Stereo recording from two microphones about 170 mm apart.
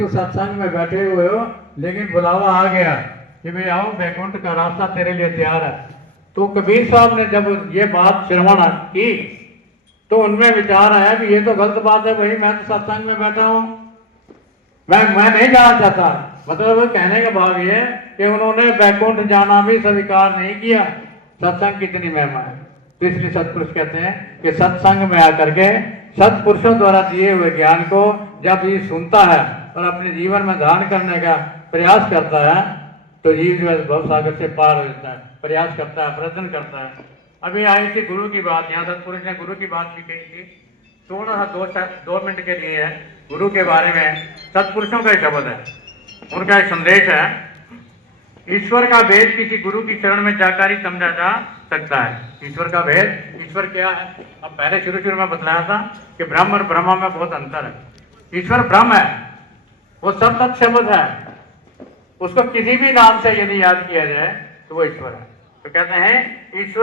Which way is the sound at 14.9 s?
45° left (ahead or behind).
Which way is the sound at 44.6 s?
15° left (ahead or behind).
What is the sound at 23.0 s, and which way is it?
A man's voice, 40° left (ahead or behind).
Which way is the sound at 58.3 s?
10° left (ahead or behind).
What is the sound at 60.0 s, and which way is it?
A man's voice, 30° left (ahead or behind).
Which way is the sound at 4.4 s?
35° left (ahead or behind).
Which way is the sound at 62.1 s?
30° left (ahead or behind).